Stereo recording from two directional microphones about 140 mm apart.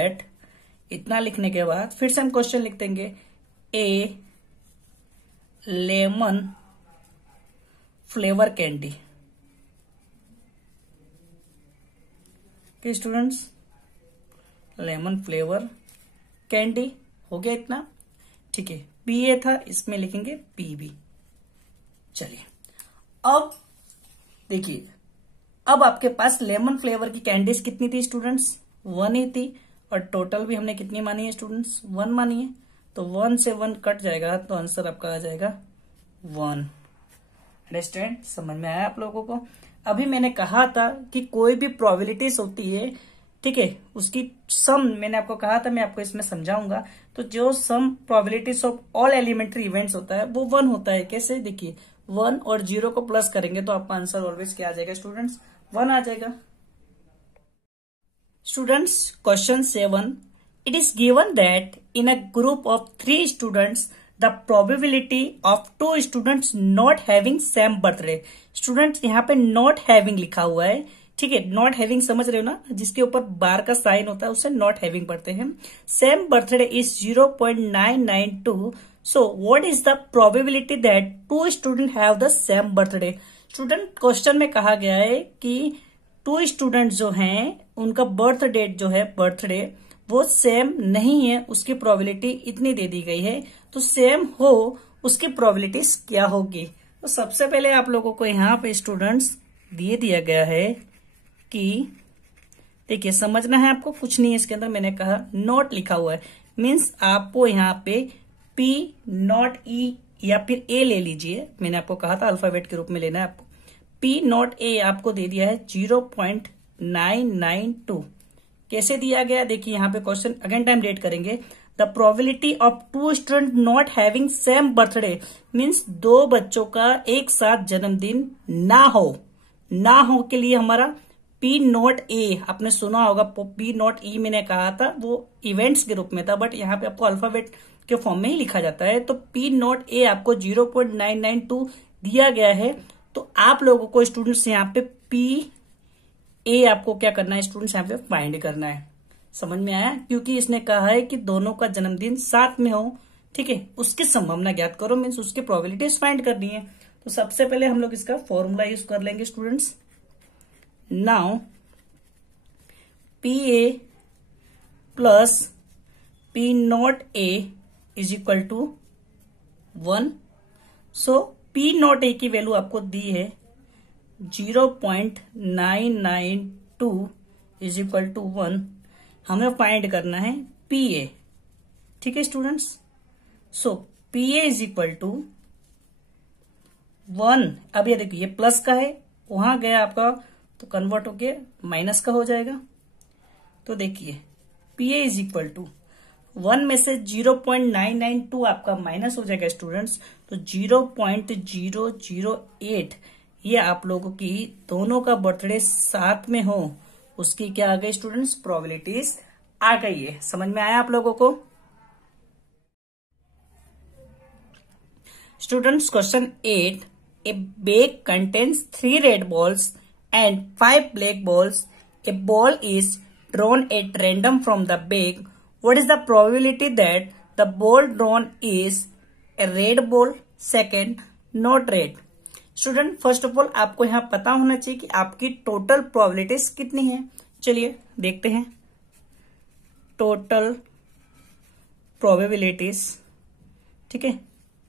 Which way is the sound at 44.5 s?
30° right (ahead or behind).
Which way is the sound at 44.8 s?
5° right (ahead or behind).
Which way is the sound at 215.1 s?
45° right (ahead or behind).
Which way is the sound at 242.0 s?
50° right (ahead or behind).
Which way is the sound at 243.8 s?
50° right (ahead or behind).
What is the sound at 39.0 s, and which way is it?
Speech, centre (ahead or behind).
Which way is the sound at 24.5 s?
30° right (ahead or behind).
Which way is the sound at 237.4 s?
45° right (ahead or behind).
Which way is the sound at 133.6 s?
45° right (ahead or behind).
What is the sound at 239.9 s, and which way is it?
Speech, 55° right (ahead or behind).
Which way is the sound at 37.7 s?
20° right (ahead or behind).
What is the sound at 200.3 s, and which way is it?
Speech, 45° right (ahead or behind).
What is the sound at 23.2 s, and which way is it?
Speech, 35° right (ahead or behind).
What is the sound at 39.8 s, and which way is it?
Speech, 25° right (ahead or behind).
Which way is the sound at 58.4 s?
40° right (ahead or behind).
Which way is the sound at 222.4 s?
30° right (ahead or behind).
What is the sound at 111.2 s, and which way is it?
Speech, 55° right (ahead or behind).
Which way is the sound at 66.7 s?
35° right (ahead or behind).